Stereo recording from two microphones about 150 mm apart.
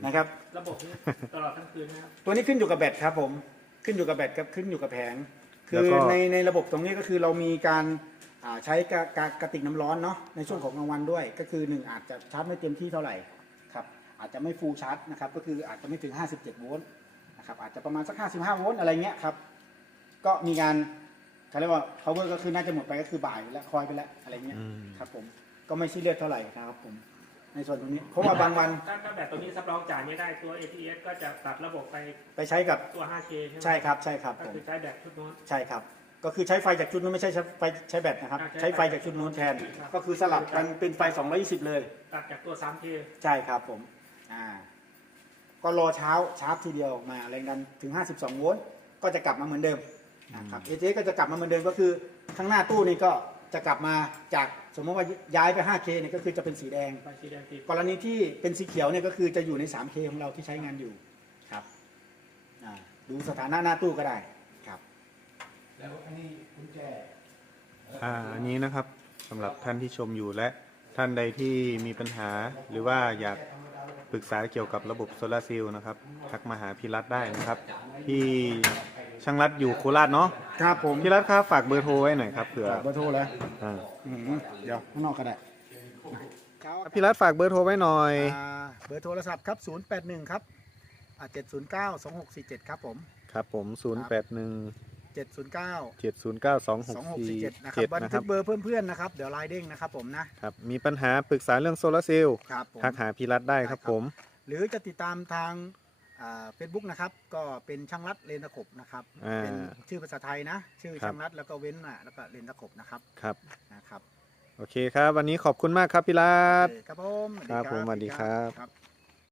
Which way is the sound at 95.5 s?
Centre (ahead or behind).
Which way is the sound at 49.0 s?
30° right (ahead or behind).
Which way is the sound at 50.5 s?
25° right (ahead or behind).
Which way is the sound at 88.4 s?
10° left (ahead or behind).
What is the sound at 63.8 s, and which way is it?
Speech, 25° right (ahead or behind).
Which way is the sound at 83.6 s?
5° right (ahead or behind).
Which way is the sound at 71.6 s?
5° right (ahead or behind).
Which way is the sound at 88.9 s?
10° left (ahead or behind).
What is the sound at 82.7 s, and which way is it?
Speech, 30° right (ahead or behind).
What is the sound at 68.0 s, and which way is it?
Speech, centre (ahead or behind).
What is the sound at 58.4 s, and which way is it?
Speech, 30° right (ahead or behind).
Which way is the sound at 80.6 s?
15° right (ahead or behind).